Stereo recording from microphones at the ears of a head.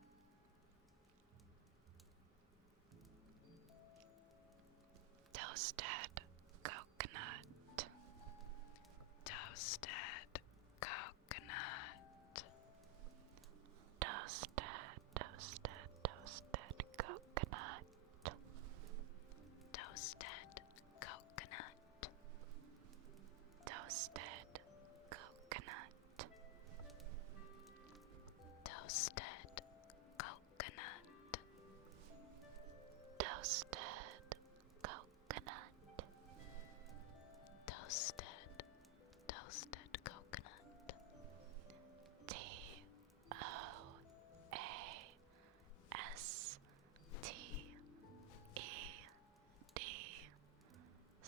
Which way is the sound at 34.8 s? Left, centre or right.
Right.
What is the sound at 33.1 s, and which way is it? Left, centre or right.
Whispering, right.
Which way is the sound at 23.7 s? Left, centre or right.
Right.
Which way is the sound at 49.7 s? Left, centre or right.
Right.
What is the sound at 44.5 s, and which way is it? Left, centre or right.
Music, right.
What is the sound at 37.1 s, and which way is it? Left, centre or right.
Whispering, left.